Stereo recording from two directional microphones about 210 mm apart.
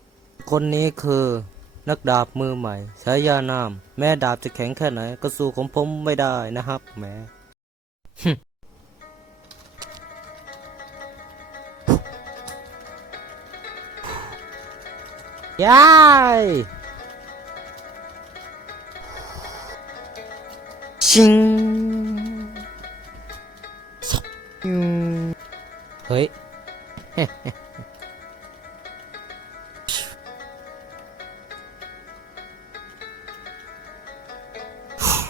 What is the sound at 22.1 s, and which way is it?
Music, 45° left (ahead or behind).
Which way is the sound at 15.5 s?
15° right (ahead or behind).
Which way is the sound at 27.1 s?
15° right (ahead or behind).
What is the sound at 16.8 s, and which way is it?
Music, 40° left (ahead or behind).